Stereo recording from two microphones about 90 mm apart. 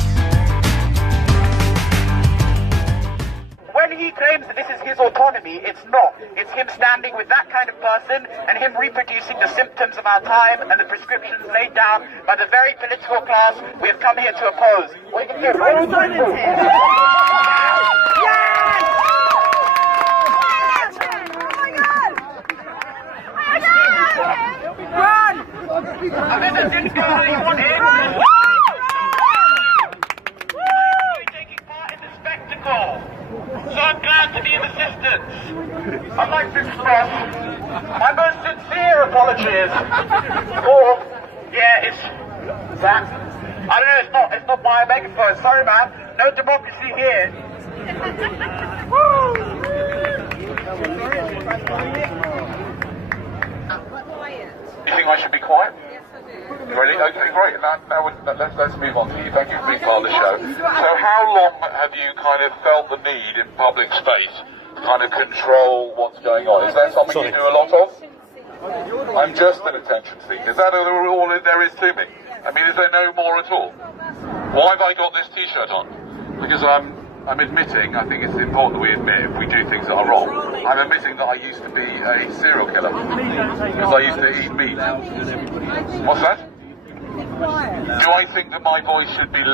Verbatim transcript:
When he claims that this is his autonomy, it's not. It's him standing with that kind of person and him reproducing the symptoms of our time and the prescriptions laid down by the very political class we have come here to oppose. We can hear all the people. Run! I mean, the didn't go how you want it. Run! Taking part in the spectacle. So I'm glad to be of assistance. I'd like to express my most sincere apologies for, yeah, it's that. I don't know, it's not, it's not my megaphone. Sorry, man. No democracy here. You think I should be quiet? Yes, I do. Really? Okay, great. Now, now that, let's, let's move on to you. Thank you for being part of the show. So how long have you kind of felt the need in public space to kind of control what's going on? Is that something Sorry. you do a lot of? I'm just an attention seeker. Is that all there is to me? I mean, is there no more at all? Why have I got this T-shirt on? Because I'm I'm admitting, I think it's important that we admit if we do things that are wrong. I'm admitting that I used to be a serial killer. Because I used to eat meat. What's that? Do I think that my voice should be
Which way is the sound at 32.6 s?
20° left (ahead or behind).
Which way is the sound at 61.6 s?
70° left (ahead or behind).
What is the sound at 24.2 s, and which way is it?
Hubbub, centre (ahead or behind).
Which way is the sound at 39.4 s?
20° right (ahead or behind).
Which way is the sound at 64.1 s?
70° left (ahead or behind).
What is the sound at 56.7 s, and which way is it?
A man's voice, 40° left (ahead or behind).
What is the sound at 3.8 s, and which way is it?
A man's voice, 30° left (ahead or behind).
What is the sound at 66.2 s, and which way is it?
A man's voice, 70° left (ahead or behind).